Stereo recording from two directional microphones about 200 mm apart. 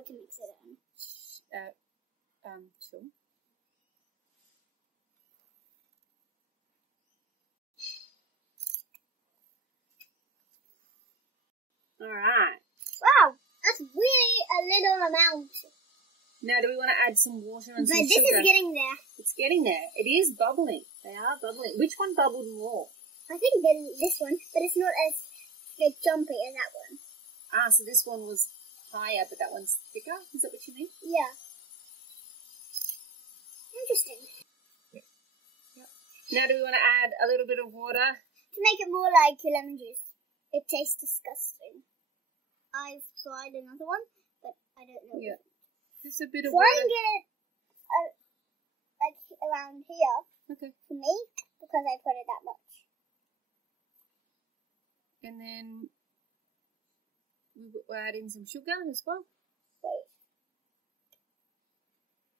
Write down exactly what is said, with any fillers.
to mix it in. Uh, um, sure. Alright. Wow, that's really a little amount. Now, do we want to add some water and but some sugar? But this is getting there. It's getting there. It is bubbling. They are bubbling. Which one bubbled more? I think this one, but it's not as jumpy as that one. Ah, so this one was higher, but that one's thicker? Is that what you mean? Yeah. Interesting. Yep. Yep. Now, do we want to add a little bit of water? To make it more like lemon juice. It tastes disgusting. I've tried another one, but I don't know. Yeah. Just a bit of Try water. Try and get it uh, like around here. Okay. For me, because I put it that much. And then we'll add in some sugar as well. Wait.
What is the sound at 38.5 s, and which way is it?
A child's voice, centre (ahead or behind).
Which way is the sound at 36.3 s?
60° right (ahead or behind).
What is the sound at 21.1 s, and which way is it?
Speech, 55° right (ahead or behind).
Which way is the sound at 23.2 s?
Centre (ahead or behind).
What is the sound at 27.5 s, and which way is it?
A woman's voice, 50° right (ahead or behind).